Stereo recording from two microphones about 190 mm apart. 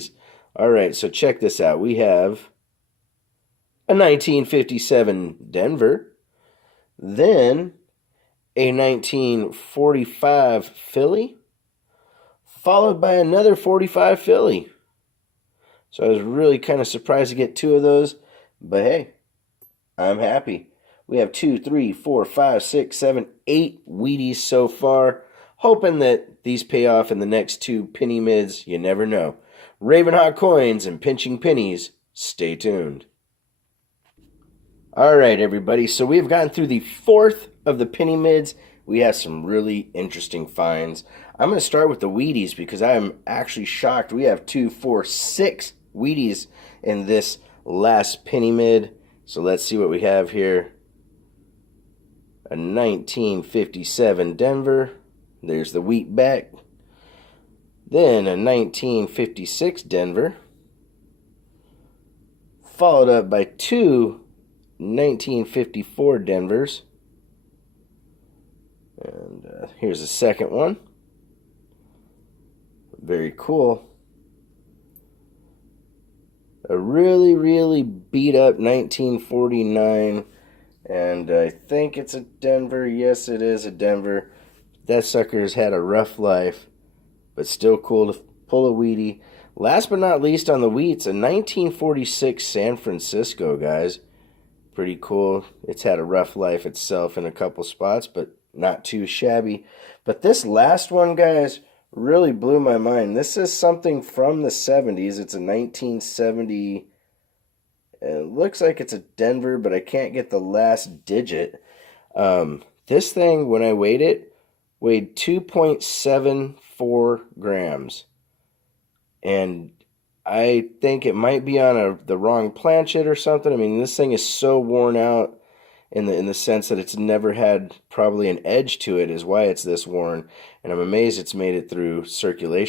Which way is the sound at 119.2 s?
30° left (ahead or behind).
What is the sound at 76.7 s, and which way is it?
Speech, 30° left (ahead or behind).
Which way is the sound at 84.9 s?
30° left (ahead or behind).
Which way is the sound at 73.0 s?
35° left (ahead or behind).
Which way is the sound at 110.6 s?
50° left (ahead or behind).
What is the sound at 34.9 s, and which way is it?
Speech, 25° left (ahead or behind).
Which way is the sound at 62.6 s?
45° left (ahead or behind).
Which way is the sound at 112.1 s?
30° left (ahead or behind).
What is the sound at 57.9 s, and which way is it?
Speech, 30° left (ahead or behind).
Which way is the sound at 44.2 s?
45° left (ahead or behind).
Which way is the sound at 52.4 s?
25° left (ahead or behind).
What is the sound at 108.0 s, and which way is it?
Speech, 50° left (ahead or behind).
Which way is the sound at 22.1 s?
45° left (ahead or behind).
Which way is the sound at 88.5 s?
45° left (ahead or behind).